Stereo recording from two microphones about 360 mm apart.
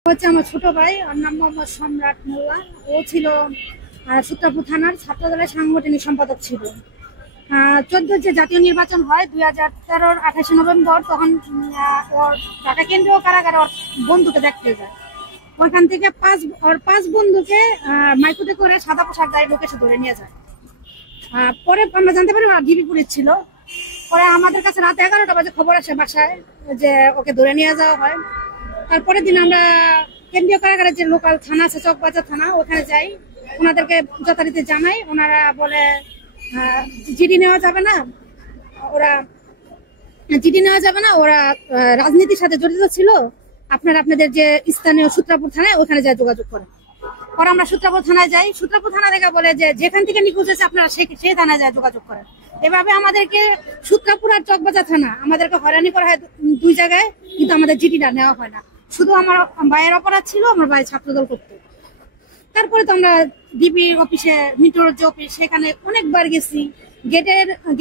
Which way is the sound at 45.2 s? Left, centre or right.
Left.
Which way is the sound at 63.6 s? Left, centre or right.
Left.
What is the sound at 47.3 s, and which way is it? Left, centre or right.
A man's voice, left.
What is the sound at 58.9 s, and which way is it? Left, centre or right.
A man's voice, left.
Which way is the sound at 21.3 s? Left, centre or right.
Left.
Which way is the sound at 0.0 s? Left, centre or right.
Left.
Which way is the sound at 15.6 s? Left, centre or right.
Left.